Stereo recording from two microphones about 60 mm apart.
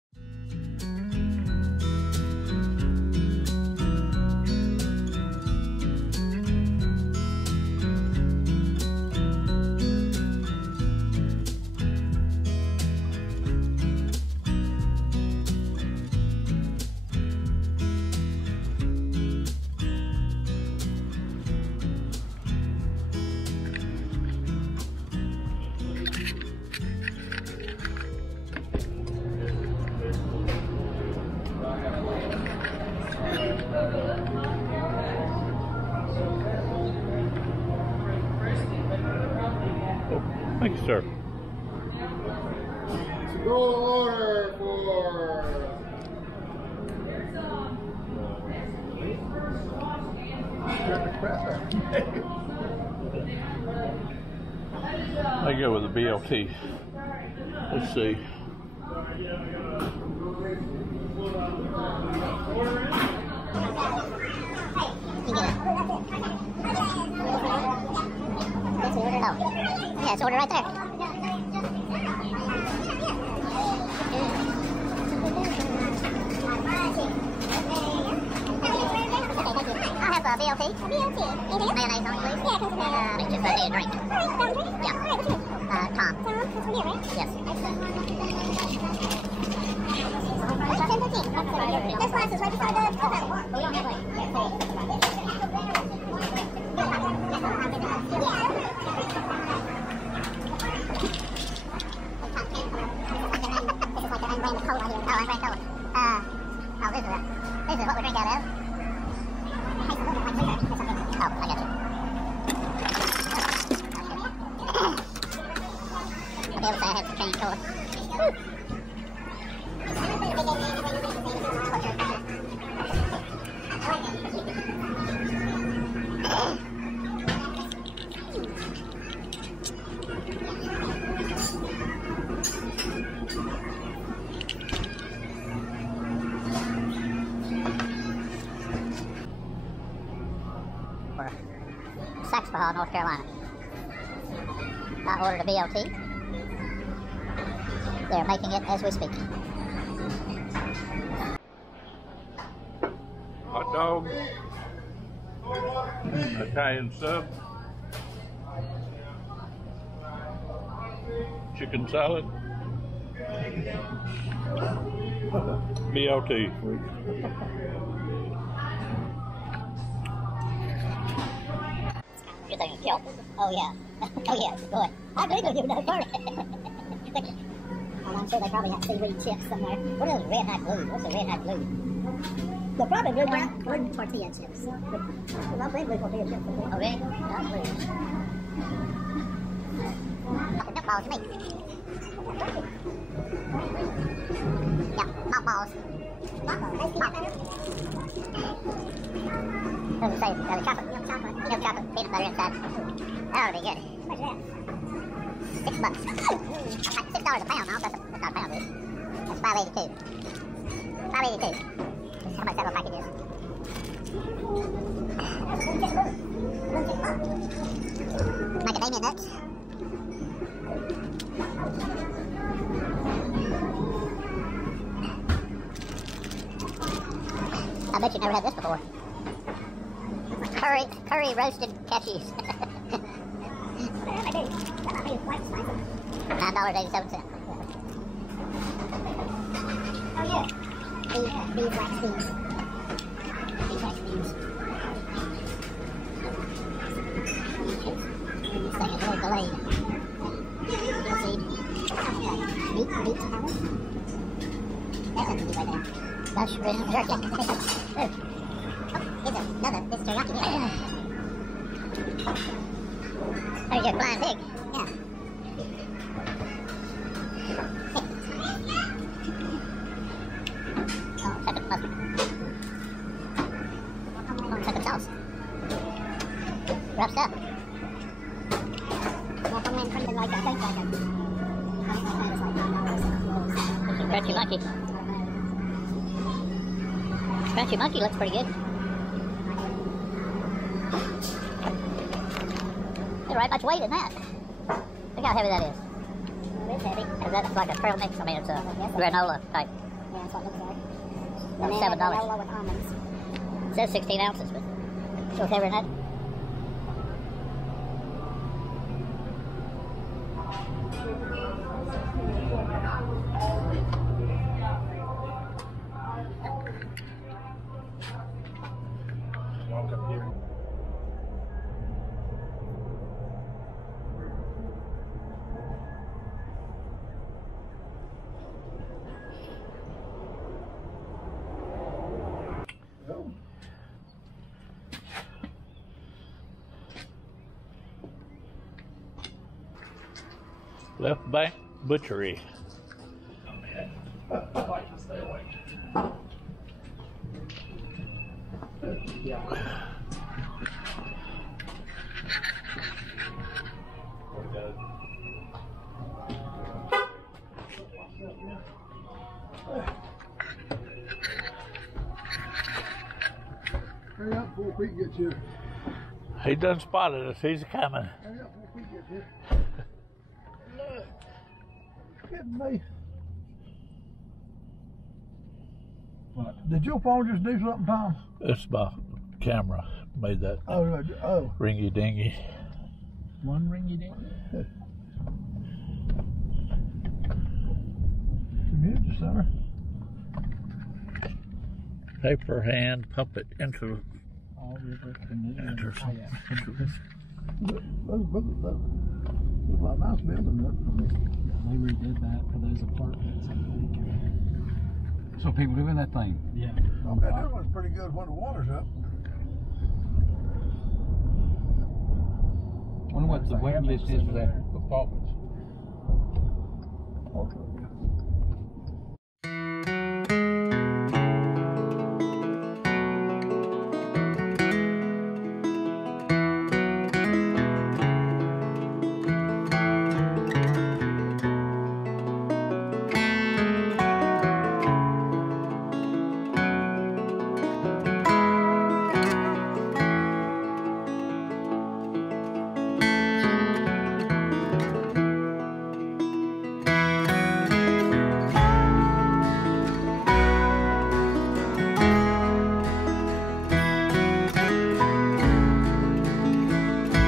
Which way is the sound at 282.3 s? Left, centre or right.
Left.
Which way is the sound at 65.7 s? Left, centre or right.
Right.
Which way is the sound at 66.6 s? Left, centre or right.
Left.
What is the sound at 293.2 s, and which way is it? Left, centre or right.
Speech, centre.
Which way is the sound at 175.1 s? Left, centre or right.
Centre.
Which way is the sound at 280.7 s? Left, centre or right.
Left.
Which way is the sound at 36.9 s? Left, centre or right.
Centre.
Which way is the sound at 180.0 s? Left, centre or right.
Left.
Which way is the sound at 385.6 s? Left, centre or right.
Left.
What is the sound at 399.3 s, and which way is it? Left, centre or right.
Vehicle, right.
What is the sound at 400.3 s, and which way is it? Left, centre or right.
Speech, right.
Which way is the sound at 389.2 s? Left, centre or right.
Right.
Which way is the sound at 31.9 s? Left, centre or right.
Right.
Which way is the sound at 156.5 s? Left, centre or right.
Left.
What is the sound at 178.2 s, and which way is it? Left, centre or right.
Speech, right.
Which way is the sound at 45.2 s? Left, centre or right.
Right.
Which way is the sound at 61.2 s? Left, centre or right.
Right.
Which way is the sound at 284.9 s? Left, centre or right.
Left.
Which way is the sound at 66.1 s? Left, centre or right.
Centre.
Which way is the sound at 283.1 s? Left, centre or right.
Left.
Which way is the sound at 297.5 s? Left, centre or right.
Left.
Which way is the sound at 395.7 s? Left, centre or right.
Left.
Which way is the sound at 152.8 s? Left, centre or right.
Right.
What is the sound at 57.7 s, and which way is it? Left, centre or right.
A man's voice, centre.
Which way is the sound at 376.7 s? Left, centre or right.
Right.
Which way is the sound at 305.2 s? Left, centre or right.
Centre.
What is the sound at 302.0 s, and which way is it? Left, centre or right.
Speech, centre.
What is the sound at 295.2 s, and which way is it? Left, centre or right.
A woman's voice, centre.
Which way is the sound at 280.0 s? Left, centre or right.
Left.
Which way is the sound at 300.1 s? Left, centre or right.
Left.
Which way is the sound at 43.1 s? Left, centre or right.
Right.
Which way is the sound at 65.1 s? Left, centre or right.
Centre.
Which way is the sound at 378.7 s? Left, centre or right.
Centre.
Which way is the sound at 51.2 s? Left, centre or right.
Centre.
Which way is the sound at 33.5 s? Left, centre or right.
Centre.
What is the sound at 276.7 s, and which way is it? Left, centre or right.
Music, centre.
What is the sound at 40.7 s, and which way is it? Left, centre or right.
Vehicle, centre.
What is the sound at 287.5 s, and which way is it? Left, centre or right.
Speech, centre.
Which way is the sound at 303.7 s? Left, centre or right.
Centre.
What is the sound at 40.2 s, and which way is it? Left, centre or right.
Vehicle, centre.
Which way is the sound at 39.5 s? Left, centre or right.
Right.